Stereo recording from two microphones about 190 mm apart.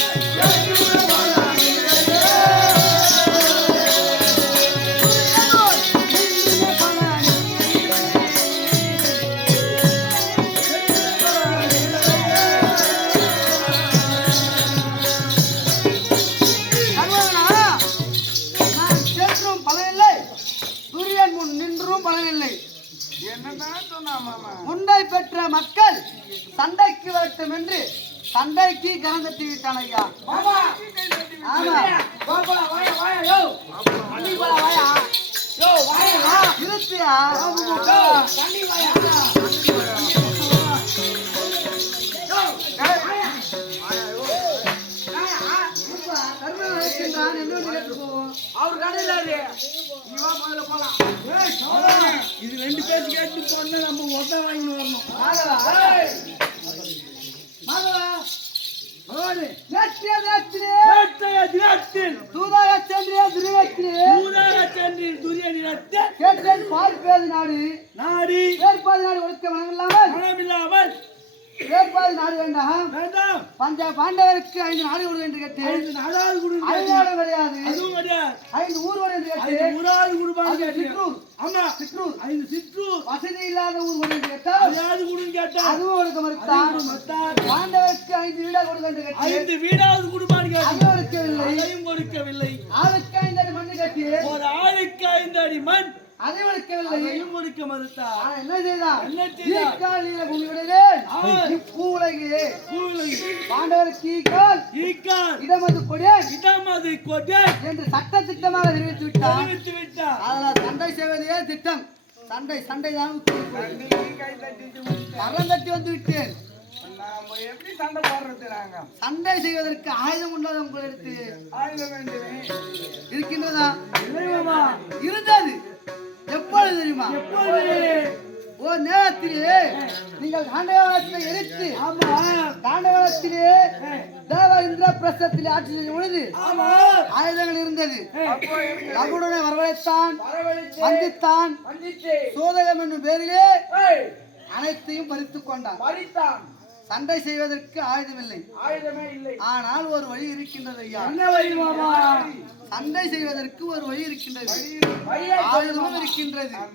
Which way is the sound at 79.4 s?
35° left (ahead or behind).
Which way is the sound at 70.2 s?
30° left (ahead or behind).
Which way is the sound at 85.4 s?
35° left (ahead or behind).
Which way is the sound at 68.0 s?
30° left (ahead or behind).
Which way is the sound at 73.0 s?
30° left (ahead or behind).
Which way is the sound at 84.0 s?
Centre (ahead or behind).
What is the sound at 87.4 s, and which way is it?
Speech, centre (ahead or behind).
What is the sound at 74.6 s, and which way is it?
A man's voice, 65° right (ahead or behind).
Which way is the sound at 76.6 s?
25° left (ahead or behind).